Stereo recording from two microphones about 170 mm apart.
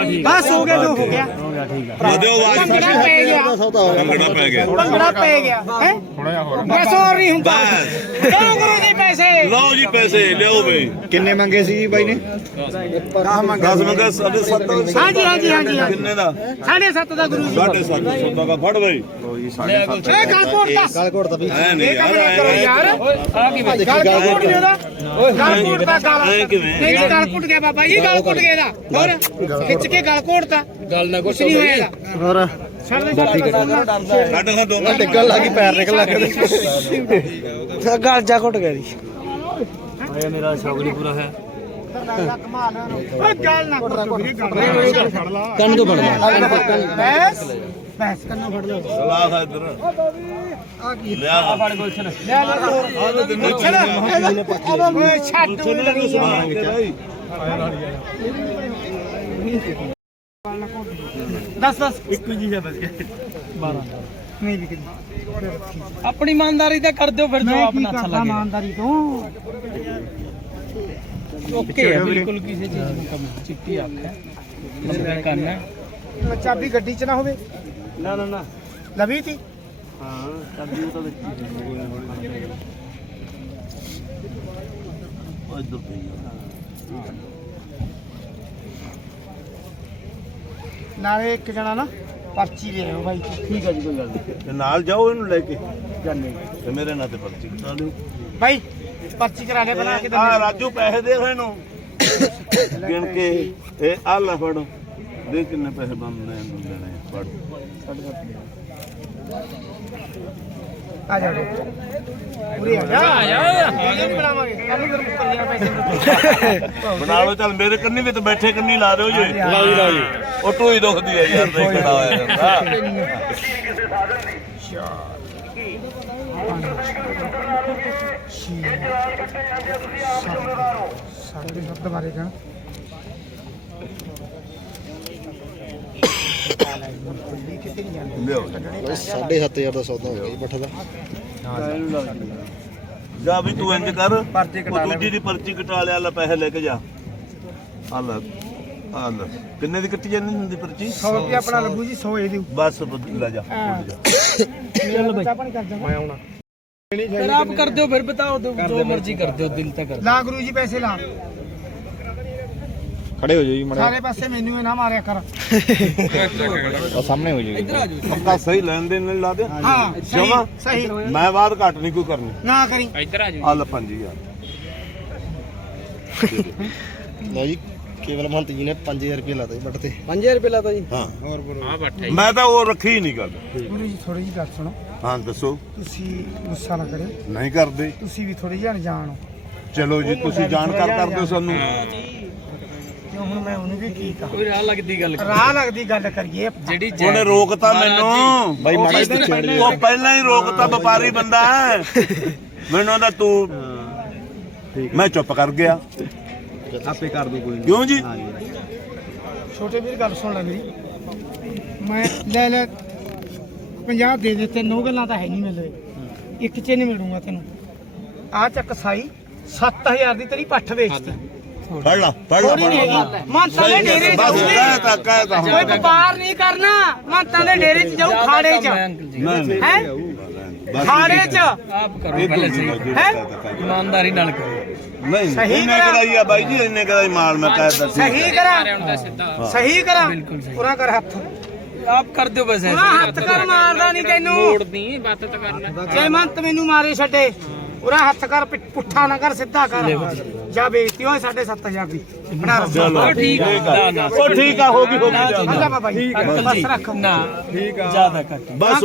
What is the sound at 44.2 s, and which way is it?
Speech, 65° right (ahead or behind).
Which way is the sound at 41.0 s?
50° right (ahead or behind).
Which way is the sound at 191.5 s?
90° right.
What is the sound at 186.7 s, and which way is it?
A man's voice, 30° right (ahead or behind).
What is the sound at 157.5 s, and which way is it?
Speech, 65° right (ahead or behind).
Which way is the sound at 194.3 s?
60° right (ahead or behind).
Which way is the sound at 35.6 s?
10° right (ahead or behind).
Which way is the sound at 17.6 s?
45° right (ahead or behind).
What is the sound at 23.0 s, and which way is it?
Speech, 50° right (ahead or behind).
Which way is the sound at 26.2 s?
50° right (ahead or behind).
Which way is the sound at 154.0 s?
90° right.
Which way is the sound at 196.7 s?
90° right.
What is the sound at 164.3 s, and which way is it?
Speech, 30° right (ahead or behind).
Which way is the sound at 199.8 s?
10° right (ahead or behind).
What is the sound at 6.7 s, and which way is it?
Speech, 60° right (ahead or behind).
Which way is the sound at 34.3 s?
70° right (ahead or behind).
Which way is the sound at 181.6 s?
90° right.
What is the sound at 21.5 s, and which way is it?
A man's voice, 70° right (ahead or behind).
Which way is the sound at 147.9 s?
15° left (ahead or behind).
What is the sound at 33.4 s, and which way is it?
Speech, 30° left (ahead or behind).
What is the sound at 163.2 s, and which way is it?
A man's voice, 40° left (ahead or behind).